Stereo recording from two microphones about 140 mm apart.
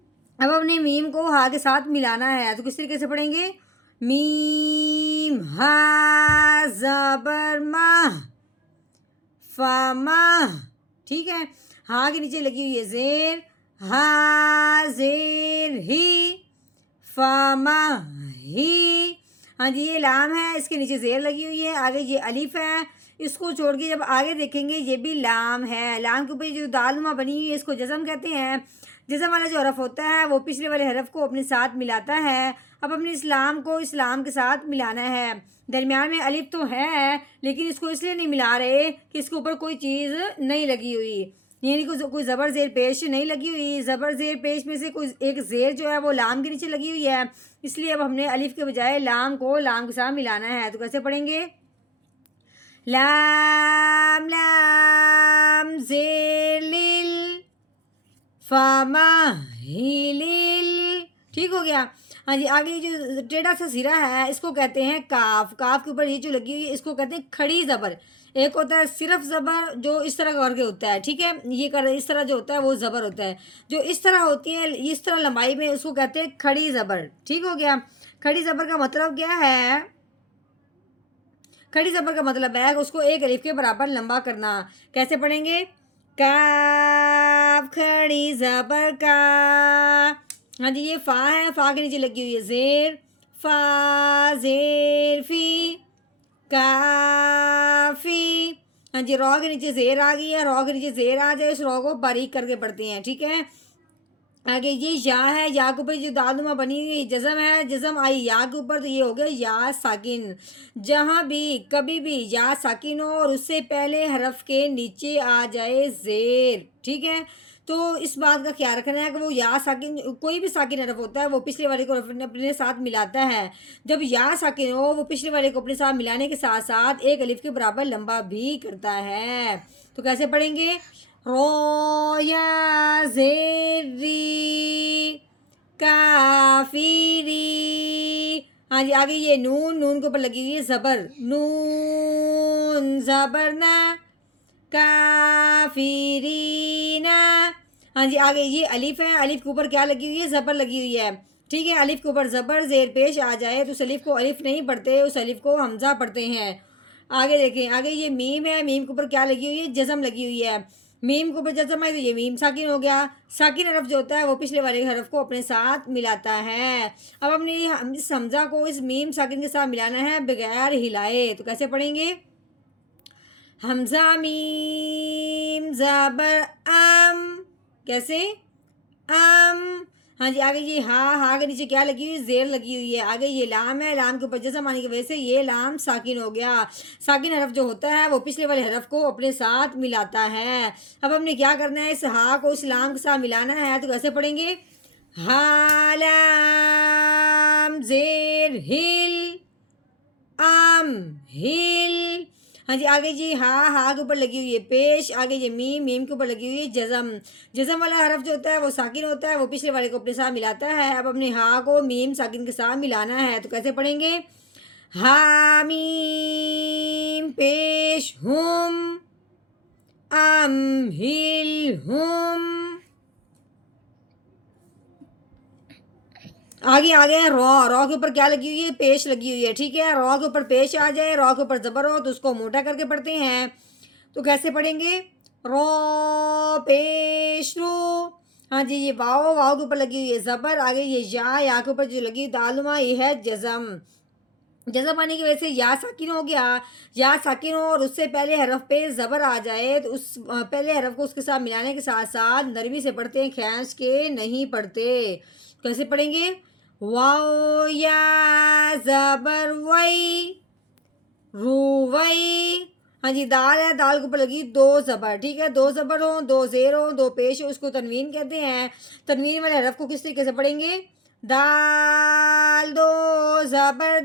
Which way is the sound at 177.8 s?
45° left (ahead or behind).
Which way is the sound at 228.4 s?
35° left (ahead or behind).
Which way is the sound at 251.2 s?
35° left (ahead or behind).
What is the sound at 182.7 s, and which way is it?
A woman's voice, 45° left (ahead or behind).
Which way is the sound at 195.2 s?
40° left (ahead or behind).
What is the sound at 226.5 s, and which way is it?
A woman's voice, 35° left (ahead or behind).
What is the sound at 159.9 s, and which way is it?
A woman's voice, 40° left (ahead or behind).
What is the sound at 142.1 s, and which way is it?
Music, 40° left (ahead or behind).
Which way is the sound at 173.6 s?
40° left (ahead or behind).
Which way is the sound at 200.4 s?
40° left (ahead or behind).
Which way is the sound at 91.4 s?
40° left (ahead or behind).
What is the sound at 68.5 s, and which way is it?
Speech, 35° left (ahead or behind).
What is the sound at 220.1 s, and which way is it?
A woman's voice, 40° left (ahead or behind).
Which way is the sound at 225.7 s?
90° right.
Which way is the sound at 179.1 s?
40° left (ahead or behind).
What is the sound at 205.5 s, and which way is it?
A woman's voice, 40° left (ahead or behind).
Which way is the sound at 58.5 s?
35° left (ahead or behind).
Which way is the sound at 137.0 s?
40° left (ahead or behind).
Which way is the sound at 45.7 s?
15° left (ahead or behind).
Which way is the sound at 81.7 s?
30° left (ahead or behind).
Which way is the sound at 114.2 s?
40° left (ahead or behind).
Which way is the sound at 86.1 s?
50° left (ahead or behind).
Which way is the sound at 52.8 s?
20° left (ahead or behind).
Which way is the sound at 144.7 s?
40° left (ahead or behind).